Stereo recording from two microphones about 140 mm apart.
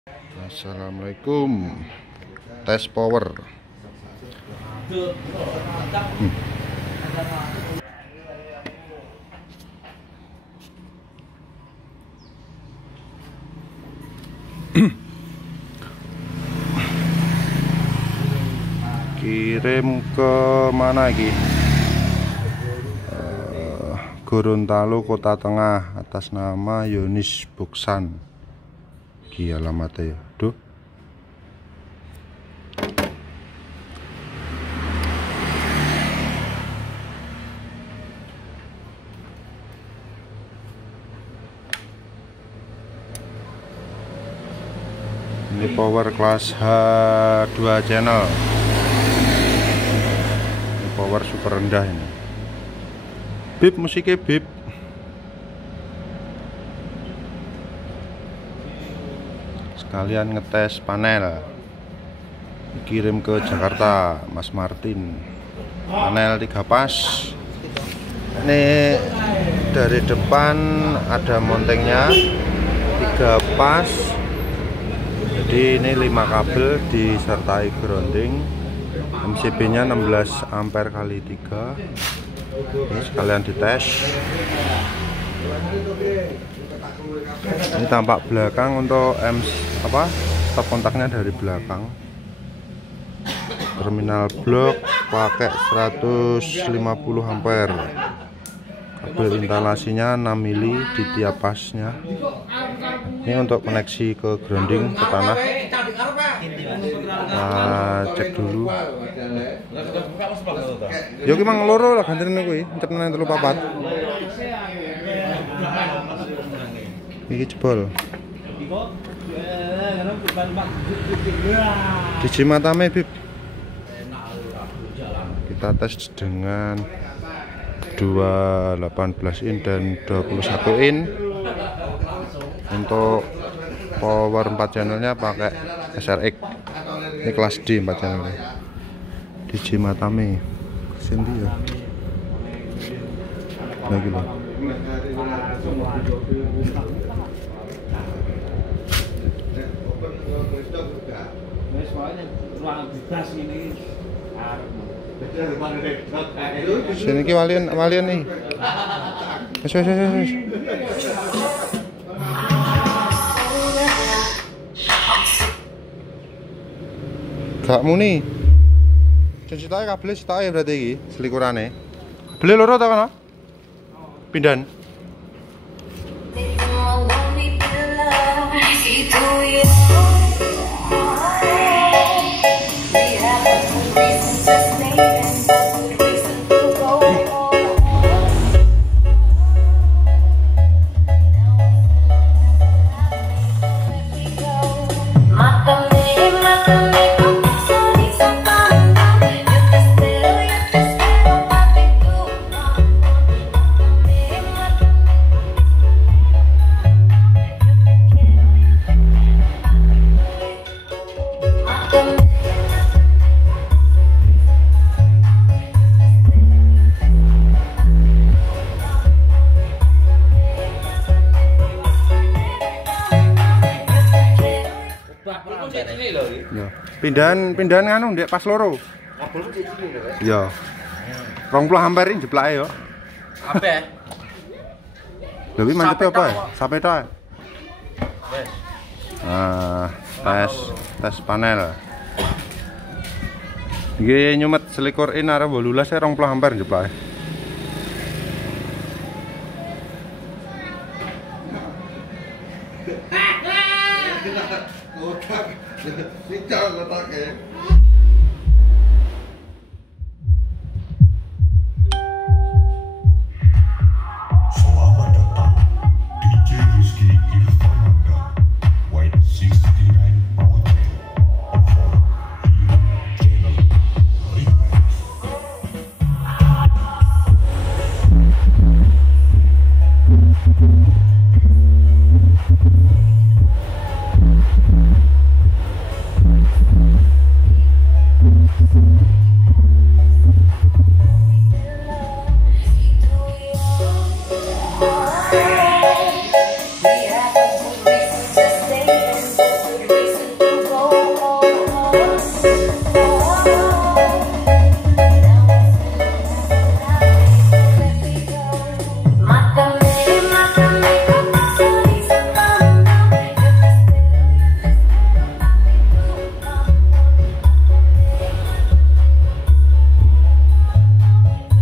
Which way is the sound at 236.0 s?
20° left (ahead or behind).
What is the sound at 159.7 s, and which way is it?
A man's voice, 5° left (ahead or behind).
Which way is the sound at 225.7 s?
40° right (ahead or behind).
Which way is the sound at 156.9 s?
5° left (ahead or behind).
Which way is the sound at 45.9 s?
Centre (ahead or behind).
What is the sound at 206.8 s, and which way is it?
Music, 5° left (ahead or behind).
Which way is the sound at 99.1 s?
10° left (ahead or behind).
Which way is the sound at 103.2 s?
10° left (ahead or behind).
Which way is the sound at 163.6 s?
5° left (ahead or behind).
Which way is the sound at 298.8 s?
30° left (ahead or behind).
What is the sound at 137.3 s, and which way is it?
Speech, 5° left (ahead or behind).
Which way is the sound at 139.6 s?
5° left (ahead or behind).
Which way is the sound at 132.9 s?
5° left (ahead or behind).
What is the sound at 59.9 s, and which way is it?
Speech, 5° right (ahead or behind).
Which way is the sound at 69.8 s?
Centre (ahead or behind).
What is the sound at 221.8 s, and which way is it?
Music, centre (ahead or behind).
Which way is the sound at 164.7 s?
15° left (ahead or behind).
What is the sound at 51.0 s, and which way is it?
Speech, 10° left (ahead or behind).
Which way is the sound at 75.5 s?
15° left (ahead or behind).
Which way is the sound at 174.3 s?
5° left (ahead or behind).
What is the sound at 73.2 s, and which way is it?
Speech, 15° left (ahead or behind).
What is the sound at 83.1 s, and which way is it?
Speech, 10° left (ahead or behind).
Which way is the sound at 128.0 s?
5° left (ahead or behind).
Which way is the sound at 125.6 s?
5° left (ahead or behind).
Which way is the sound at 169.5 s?
5° left (ahead or behind).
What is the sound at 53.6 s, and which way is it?
Speech, 15° left (ahead or behind).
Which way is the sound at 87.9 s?
10° left (ahead or behind).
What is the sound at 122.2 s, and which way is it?
A man's voice, 5° left (ahead or behind).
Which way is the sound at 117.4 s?
Centre (ahead or behind).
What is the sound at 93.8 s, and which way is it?
Speech, 10° left (ahead or behind).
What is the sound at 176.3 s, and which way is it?
Music, 15° left (ahead or behind).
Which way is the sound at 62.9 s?
Centre (ahead or behind).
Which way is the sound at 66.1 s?
Centre (ahead or behind).